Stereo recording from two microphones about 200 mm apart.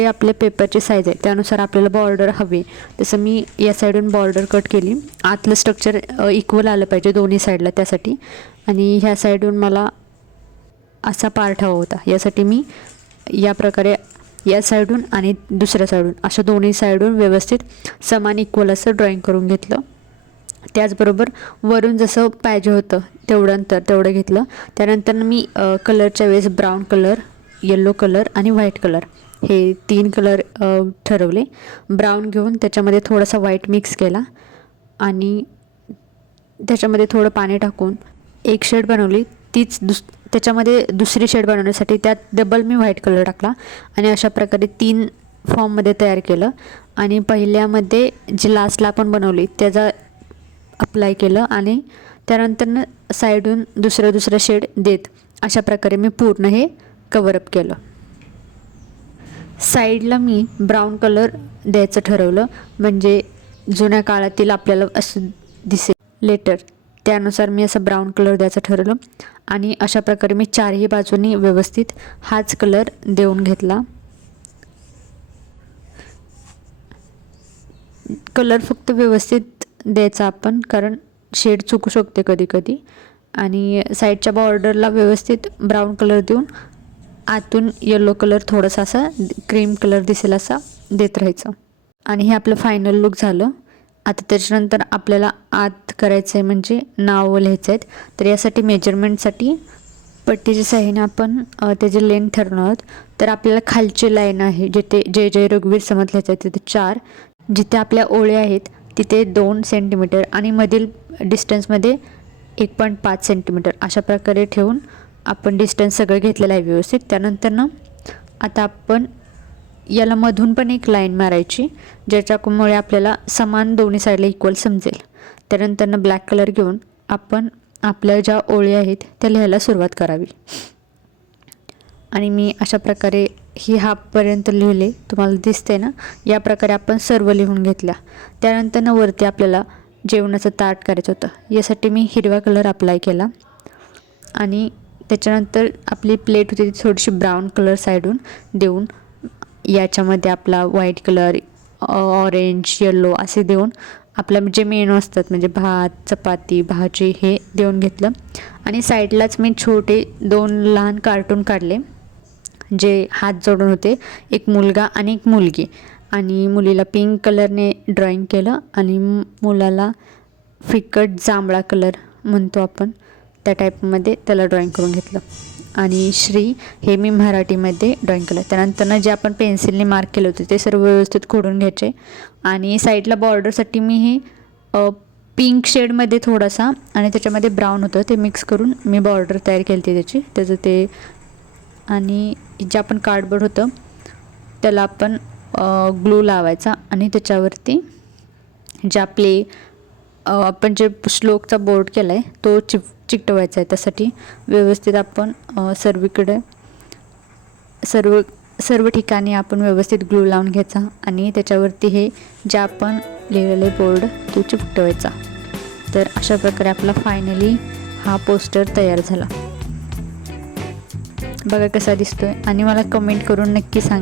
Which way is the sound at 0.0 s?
55° right (ahead or behind).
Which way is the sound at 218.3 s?
45° right (ahead or behind).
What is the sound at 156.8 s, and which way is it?
A woman's voice, 45° right (ahead or behind).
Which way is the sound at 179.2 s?
50° right (ahead or behind).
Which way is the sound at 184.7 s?
45° right (ahead or behind).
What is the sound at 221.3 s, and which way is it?
Speech, 50° right (ahead or behind).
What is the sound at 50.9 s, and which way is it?
A woman's voice, 60° right (ahead or behind).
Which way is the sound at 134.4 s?
50° right (ahead or behind).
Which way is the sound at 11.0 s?
55° right (ahead or behind).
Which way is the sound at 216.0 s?
50° right (ahead or behind).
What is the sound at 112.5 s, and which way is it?
A woman's voice, 50° right (ahead or behind).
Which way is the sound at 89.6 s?
55° right (ahead or behind).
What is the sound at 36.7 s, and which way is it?
A woman's voice, 50° right (ahead or behind).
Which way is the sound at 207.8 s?
50° right (ahead or behind).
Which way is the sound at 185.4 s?
45° right (ahead or behind).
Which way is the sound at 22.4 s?
50° right (ahead or behind).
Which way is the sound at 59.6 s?
55° right (ahead or behind).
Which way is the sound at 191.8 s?
50° right (ahead or behind).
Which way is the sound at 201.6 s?
50° right (ahead or behind).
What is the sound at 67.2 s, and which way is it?
Speech, 50° right (ahead or behind).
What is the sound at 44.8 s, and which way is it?
A woman's voice, 50° right (ahead or behind).